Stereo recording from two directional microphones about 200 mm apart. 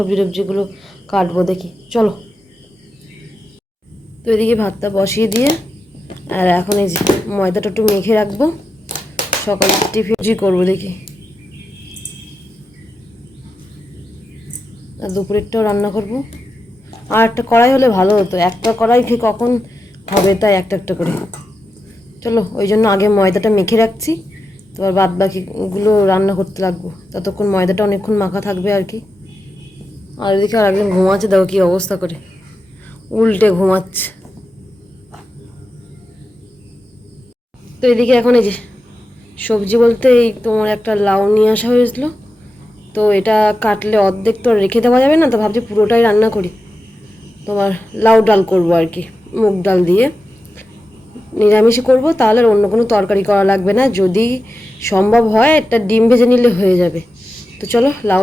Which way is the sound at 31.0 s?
Centre (ahead or behind).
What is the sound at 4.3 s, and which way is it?
Speech, 10° left (ahead or behind).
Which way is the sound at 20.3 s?
15° left (ahead or behind).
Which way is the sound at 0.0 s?
Centre (ahead or behind).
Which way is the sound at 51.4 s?
10° left (ahead or behind).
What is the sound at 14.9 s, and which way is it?
Speech, 15° left (ahead or behind).